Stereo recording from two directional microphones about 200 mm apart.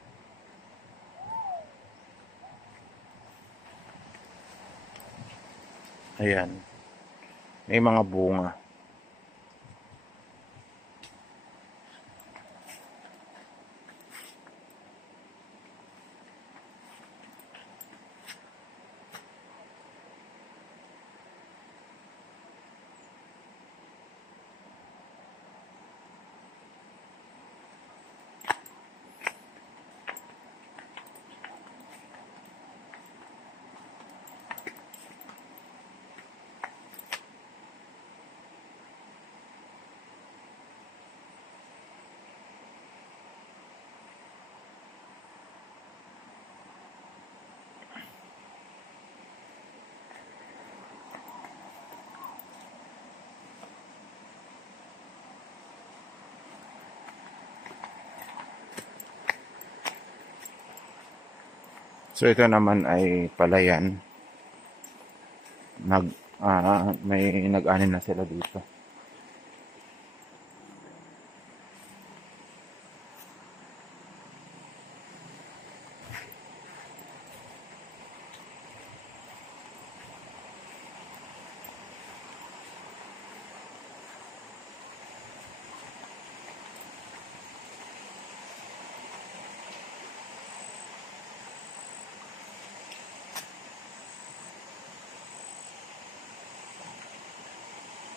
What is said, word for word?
Ayan. May mga bunga. So ito naman ay palayan. Nag uh, may nag-anin na sila dito.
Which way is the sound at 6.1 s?
Centre (ahead or behind).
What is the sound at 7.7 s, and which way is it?
Speech, centre (ahead or behind).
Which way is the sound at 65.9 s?
15° right (ahead or behind).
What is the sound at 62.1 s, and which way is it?
Speech, 5° right (ahead or behind).